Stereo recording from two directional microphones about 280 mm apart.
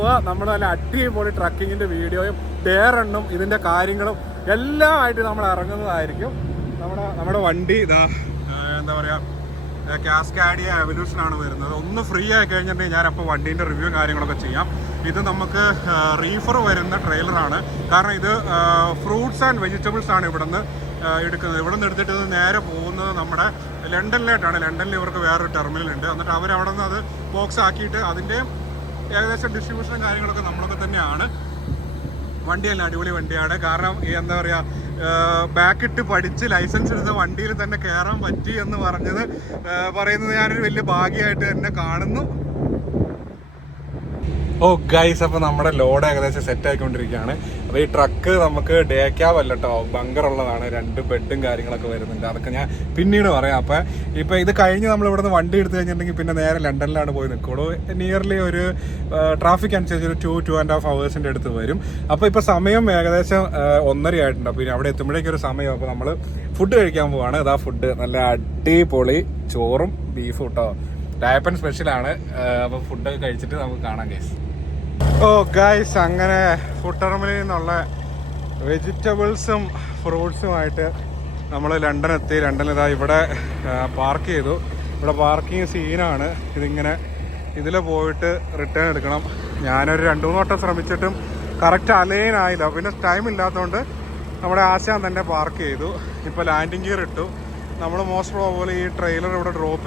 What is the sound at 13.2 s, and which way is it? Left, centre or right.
Speech, centre.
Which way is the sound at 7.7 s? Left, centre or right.
Right.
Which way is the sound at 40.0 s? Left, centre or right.
Centre.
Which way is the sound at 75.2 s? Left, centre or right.
Centre.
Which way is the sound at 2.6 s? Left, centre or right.
Centre.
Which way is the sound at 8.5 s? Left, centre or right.
Centre.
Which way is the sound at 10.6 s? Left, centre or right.
Centre.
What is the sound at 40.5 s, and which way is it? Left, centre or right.
Speech, centre.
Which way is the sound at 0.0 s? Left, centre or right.
Centre.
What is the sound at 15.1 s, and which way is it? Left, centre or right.
Speech, centre.